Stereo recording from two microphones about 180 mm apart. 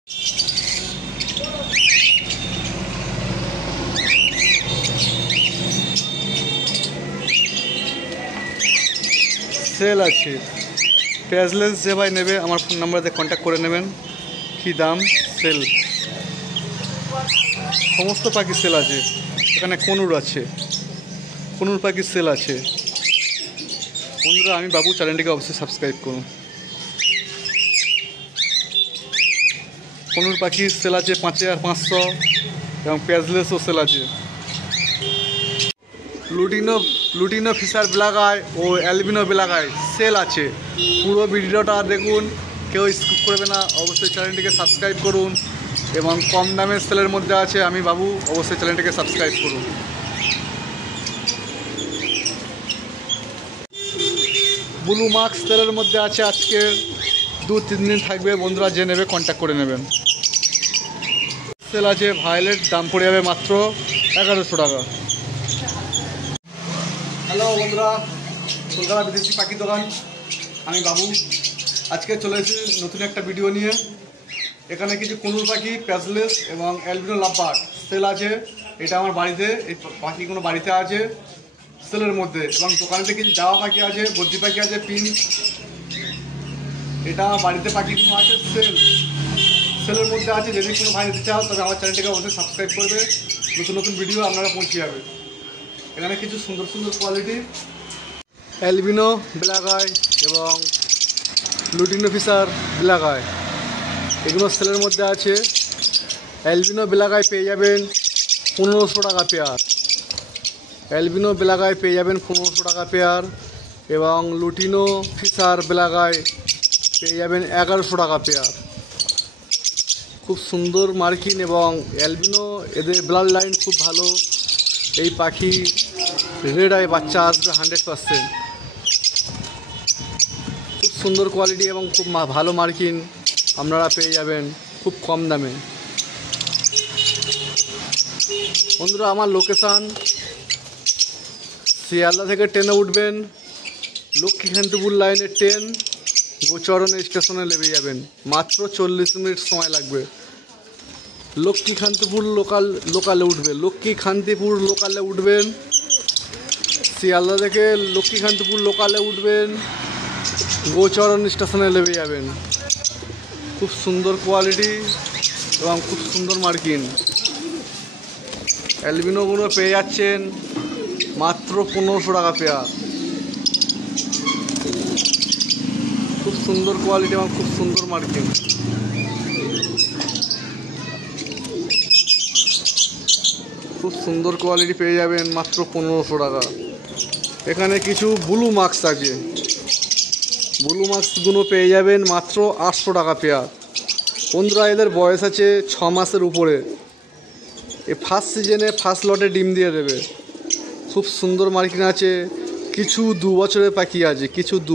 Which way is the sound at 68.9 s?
5° left (ahead or behind).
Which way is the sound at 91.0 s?
Centre (ahead or behind).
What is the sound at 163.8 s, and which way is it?
Speech, 5° left (ahead or behind).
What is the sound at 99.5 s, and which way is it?
Bird, 10° left (ahead or behind).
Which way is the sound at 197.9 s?
5° left (ahead or behind).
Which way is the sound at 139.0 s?
25° left (ahead or behind).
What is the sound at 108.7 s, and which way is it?
Speech, 25° left (ahead or behind).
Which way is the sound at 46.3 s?
Centre (ahead or behind).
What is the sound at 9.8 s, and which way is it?
Speech, 10° left (ahead or behind).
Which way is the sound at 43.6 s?
20° right (ahead or behind).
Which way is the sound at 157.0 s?
20° left (ahead or behind).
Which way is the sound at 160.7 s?
25° left (ahead or behind).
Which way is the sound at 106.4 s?
20° left (ahead or behind).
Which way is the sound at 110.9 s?
20° left (ahead or behind).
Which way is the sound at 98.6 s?
20° left (ahead or behind).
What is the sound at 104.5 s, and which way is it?
Speech, 25° left (ahead or behind).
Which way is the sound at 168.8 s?
5° right (ahead or behind).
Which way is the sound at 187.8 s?
5° left (ahead or behind).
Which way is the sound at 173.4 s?
20° left (ahead or behind).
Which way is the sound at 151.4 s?
25° left (ahead or behind).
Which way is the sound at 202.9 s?
5° right (ahead or behind).